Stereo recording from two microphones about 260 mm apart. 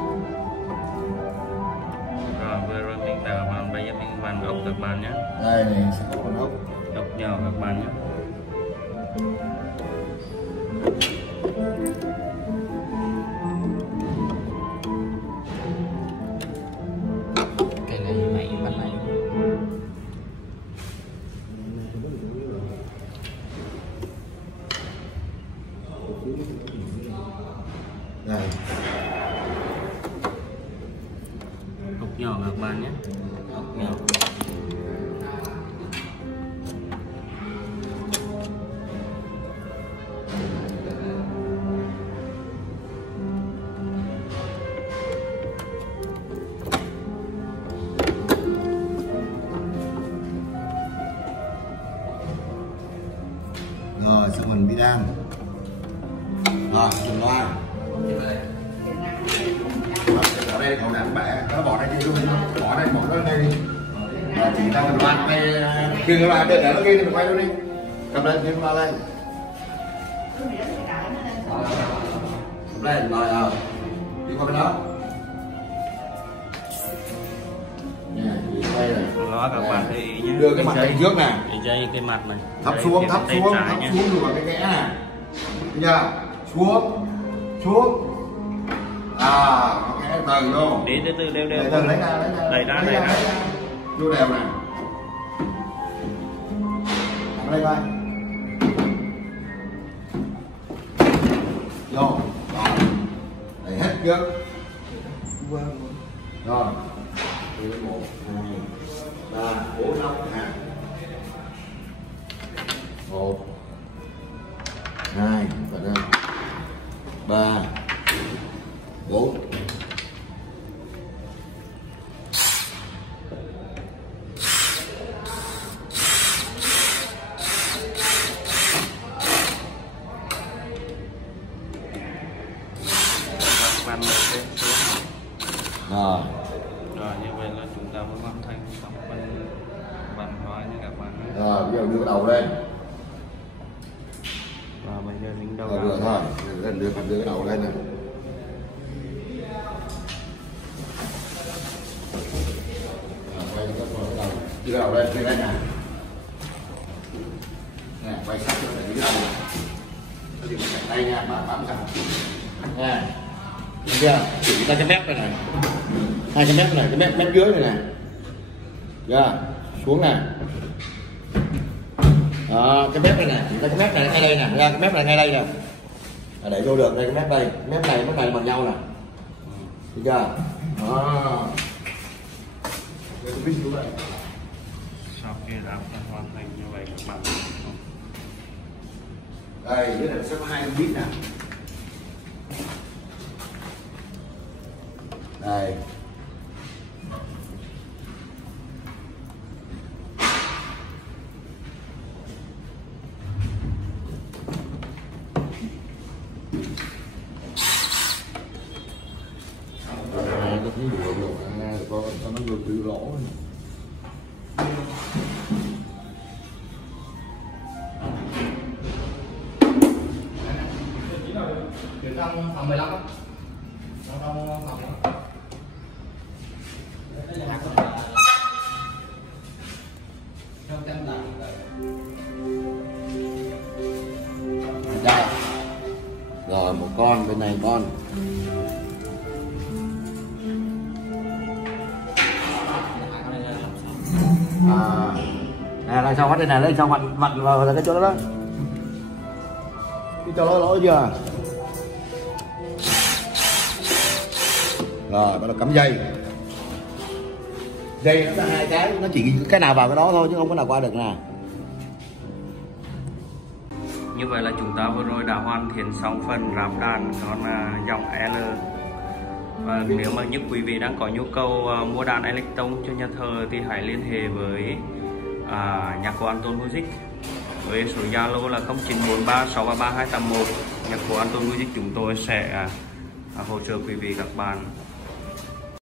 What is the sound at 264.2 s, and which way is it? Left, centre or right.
Speech, centre.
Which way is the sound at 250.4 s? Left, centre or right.
Right.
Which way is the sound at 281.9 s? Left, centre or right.
Centre.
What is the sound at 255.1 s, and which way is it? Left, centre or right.
Speech, right.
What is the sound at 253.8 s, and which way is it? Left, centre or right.
Tools, right.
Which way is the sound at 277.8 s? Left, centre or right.
Centre.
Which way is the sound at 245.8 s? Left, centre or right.
Centre.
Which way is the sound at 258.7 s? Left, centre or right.
Right.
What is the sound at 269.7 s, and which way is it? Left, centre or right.
Speech, centre.